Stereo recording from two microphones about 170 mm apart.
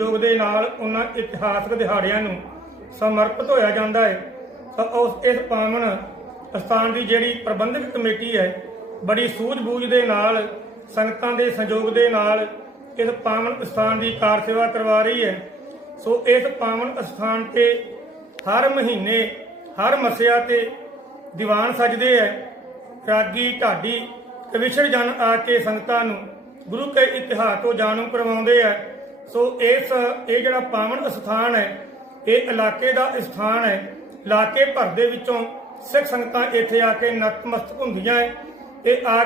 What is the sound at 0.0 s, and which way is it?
Speech, 15° right (ahead or behind).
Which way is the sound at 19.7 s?
15° right (ahead or behind).